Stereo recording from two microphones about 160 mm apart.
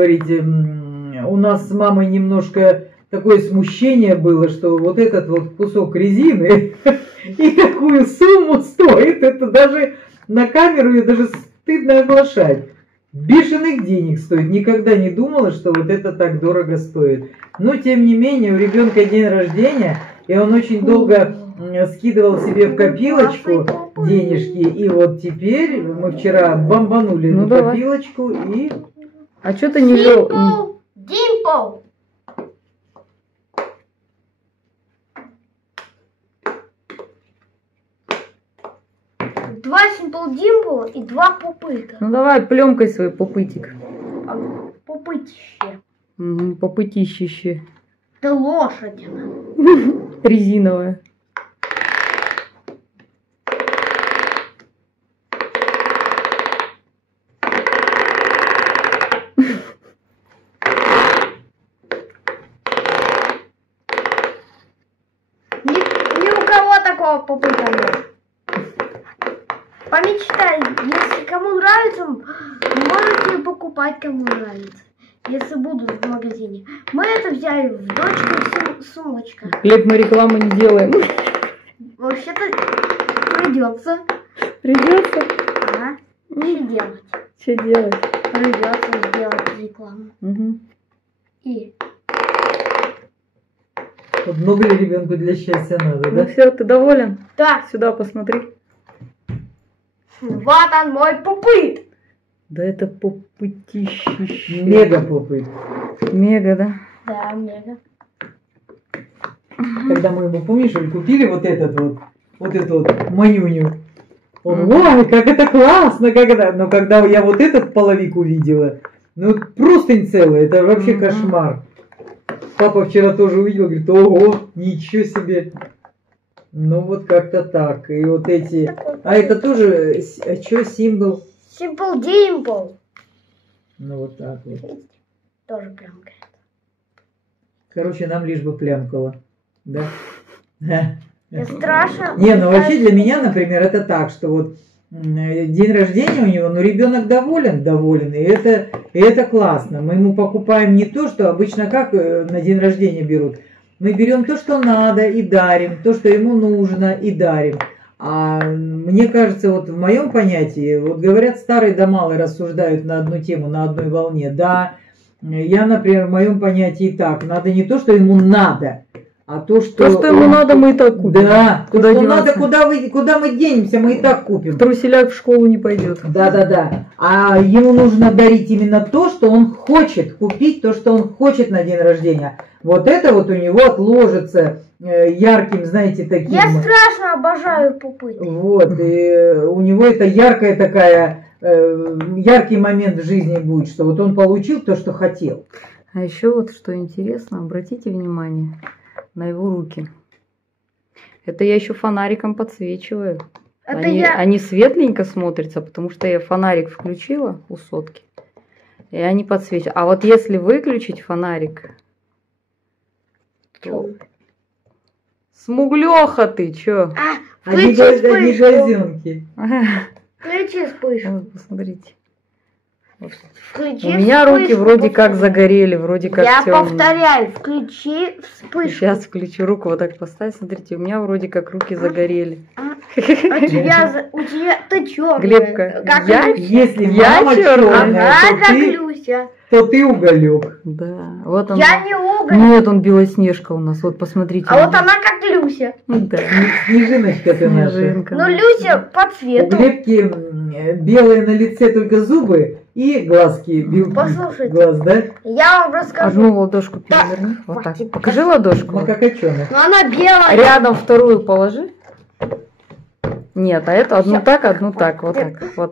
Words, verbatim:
Говорите, у нас с мамой немножко такое смущение было, что вот этот вот кусок резины и такую сумму стоит, это даже на камеру ее даже стыдно оглашать. Бешеных денег стоит. Никогда не думала, что вот это так дорого стоит. Но тем не менее, у ребенка день рождения, и он очень долго скидывал себе в копилочку денежки. И вот теперь мы вчера бомбанули ну, эту копилочку и... А что ты не лёг? Димпл! Два Simple Dimple и два пупыка. Ну давай пленкой свой пупытик. Пупытище. Угу, попытищище. Это лошадь. Резиновая. Ни, ни у кого такого пупыка нет. Помечтай, если кому нравится, можете покупать, кому нравится. Если будут в магазине. Мы это взяли в дочку сумочка. Глеб, мы рекламу не делаем. Вообще-то придется. Придется? Ага. Что делать? Что делать? Придется сделать рекламу. Угу. И. Вот много ли ребенку для счастья надо, ну, да? Все, ты доволен? Да. Сюда посмотри. Вот он мой пупыт. Да это попытище. Мега пупыт. Мега, да? Да, мега. Когда мы ему, помнишь, купили вот этот вот, вот эту вот манюню. Он, ой, как это классно, как это. Но когда я вот этот половик увидела, ну просто целый, это вообще кошмар. Папа вчера тоже увидел, говорит, ого, ничего себе. Ну вот как-то так. И вот эти... А это тоже... А что символ? Simple Dimple. Ну вот так вот. Тоже плямкает. Короче, нам лишь бы плямкало. Да? Это страшно. Не, ну вообще для меня, например, это так, что вот день рождения у него, ну ребенок доволен, доволен. И это, и это классно. Мы ему покупаем не то, что обычно как на день рождения берут. Мы берем то, что надо, и дарим, то, что ему нужно, и дарим. А мне кажется, вот в моем понятии, вот говорят, старые да малые рассуждают на одну тему, на одной волне. Да, я, например, в моем понятии так, надо не то, что ему надо, а то, что... То, что ему он... надо, мы и так купим. Да, куда то, что деваться? Надо, куда, вы, куда мы денемся, мы и так купим. Труселяк в школу не пойдет. Да-да-да. А ему нужно дарить именно то, что он хочет купить, то, что он хочет на день рождения. Вот это вот у него отложится ярким, знаете, таким... Я страшно обожаю пупыт. Вот, и у него это яркая такая, яркий момент в жизни будет, что вот он получил то, что хотел. А еще вот что интересно, обратите внимание на его руки. Это я еще фонариком подсвечиваю. Это они, я... они светленько смотрятся, потому что я фонарик включила у сотки, и они подсвечивают. А вот если выключить фонарик... То... Смуглёха ты, чё? А, одни глазенки. Включи вспышку. Вот, посмотрите. Включи У меня вспышку. Руки вроде как загорели, вроде как Я темные. повторяю, включи вспышку. Сейчас включу руку, вот так поставь, смотрите, у меня вроде как руки загорели. А, а тебя, у тебя, ты чёрная. Глебка, как я, если мама чёрная, то ты уголек. Да, вот он. Я не уголек. Нет, он Белоснежка у нас, вот посмотрите. А вот она как Люся. Да. Снежиночка ты наша. Ну Люся по цвету. У Глебки белые на лице только зубы и глазки, белки. Послушайте, глаз, да? Я вам расскажу. Одну ладошку переверни. Вот так. Покажи ладошку. Ну как очёнок. Но она белая. Рядом вторую положи. Нет, а эту одну так, одну так, вот так. Вот.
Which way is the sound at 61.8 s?
5° left (ahead or behind).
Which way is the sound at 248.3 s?
5° left (ahead or behind).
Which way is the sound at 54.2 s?
25° left (ahead or behind).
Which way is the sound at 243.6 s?
10° left (ahead or behind).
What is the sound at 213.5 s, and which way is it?
Speech, 5° left (ahead or behind).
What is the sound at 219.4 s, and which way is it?
Speech, 10° left (ahead or behind).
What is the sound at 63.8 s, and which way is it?
Coin, 5° left (ahead or behind).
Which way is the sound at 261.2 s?
35° left (ahead or behind).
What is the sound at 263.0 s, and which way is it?
A woman's voice, 20° left (ahead or behind).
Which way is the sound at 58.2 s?
15° left (ahead or behind).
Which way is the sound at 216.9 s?
10° left (ahead or behind).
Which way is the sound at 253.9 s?
10° left (ahead or behind).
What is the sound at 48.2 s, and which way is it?
A woman's voice, 20° left (ahead or behind).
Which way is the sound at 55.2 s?
5° left (ahead or behind).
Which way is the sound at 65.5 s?
Centre (ahead or behind).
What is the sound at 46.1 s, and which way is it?
Speech, 25° left (ahead or behind).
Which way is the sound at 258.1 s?
15° left (ahead or behind).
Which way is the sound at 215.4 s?
Centre (ahead or behind).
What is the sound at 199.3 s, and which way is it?
A woman's voice, 15° left (ahead or behind).